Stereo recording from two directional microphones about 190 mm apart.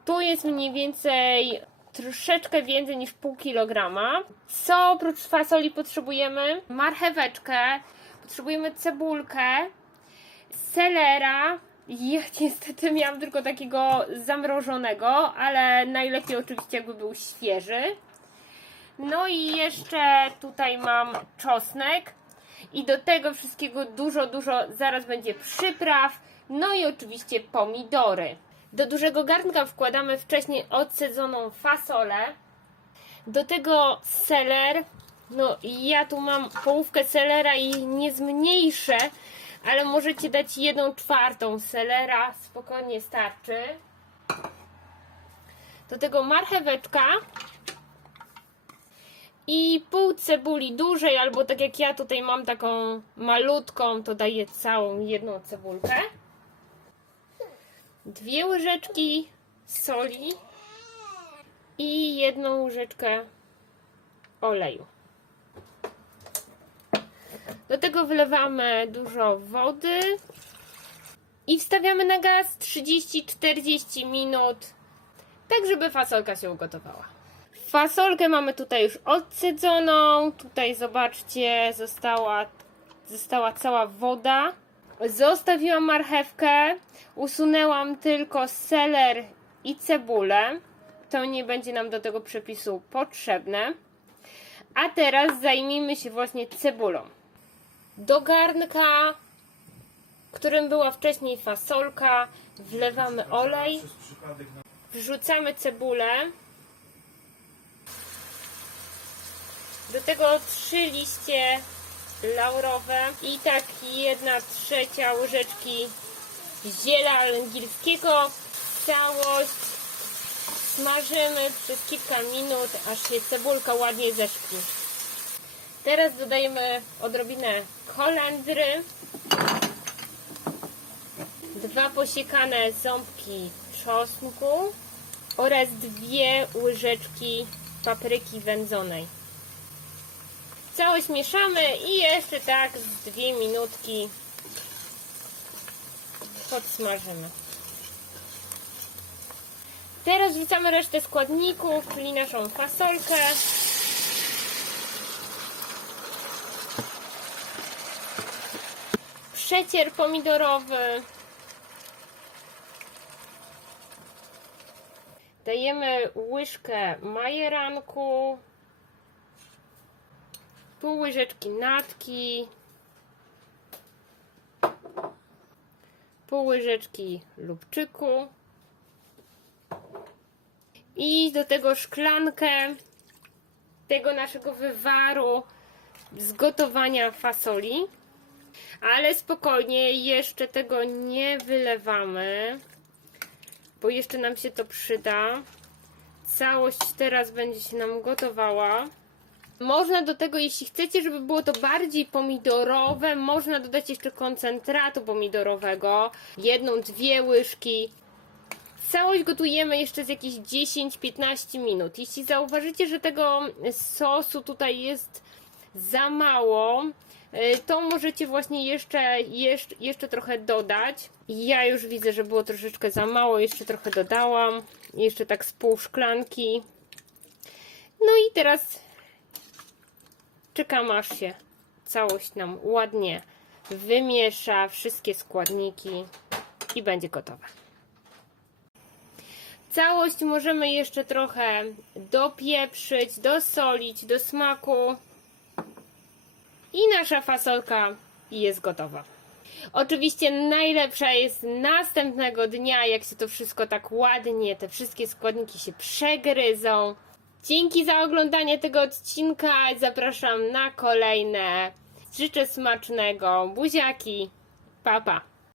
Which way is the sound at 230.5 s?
40° left (ahead or behind).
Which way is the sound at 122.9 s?
30° left (ahead or behind).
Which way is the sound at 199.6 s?
35° left (ahead or behind).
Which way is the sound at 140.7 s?
35° left (ahead or behind).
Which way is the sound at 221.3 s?
40° left (ahead or behind).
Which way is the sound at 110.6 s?
35° left (ahead or behind).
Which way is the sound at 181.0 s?
40° left (ahead or behind).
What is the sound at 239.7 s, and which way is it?
Speech, 45° left (ahead or behind).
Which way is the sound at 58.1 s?
40° left (ahead or behind).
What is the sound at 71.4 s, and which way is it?
Speech, 40° left (ahead or behind).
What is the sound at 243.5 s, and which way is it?
Speech, 40° left (ahead or behind).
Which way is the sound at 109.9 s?
40° left (ahead or behind).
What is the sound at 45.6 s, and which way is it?
Speech, 35° left (ahead or behind).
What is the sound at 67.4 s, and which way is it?
Speech, 40° left (ahead or behind).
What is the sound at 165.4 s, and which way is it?
Speech, 40° left (ahead or behind).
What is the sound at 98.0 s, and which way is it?
Speech, 30° left (ahead or behind).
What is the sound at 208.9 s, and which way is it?
A woman's voice, 45° left (ahead or behind).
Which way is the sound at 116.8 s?
30° left (ahead or behind).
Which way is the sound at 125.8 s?
30° left (ahead or behind).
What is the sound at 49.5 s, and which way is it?
Speech, 40° left (ahead or behind).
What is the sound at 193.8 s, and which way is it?
Speech, 50° left (ahead or behind).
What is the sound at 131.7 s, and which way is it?
Speech, 35° left (ahead or behind).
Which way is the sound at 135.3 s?
35° left (ahead or behind).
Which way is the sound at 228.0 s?
40° left (ahead or behind).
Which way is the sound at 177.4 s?
50° left (ahead or behind).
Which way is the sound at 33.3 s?
35° left (ahead or behind).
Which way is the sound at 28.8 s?
35° left (ahead or behind).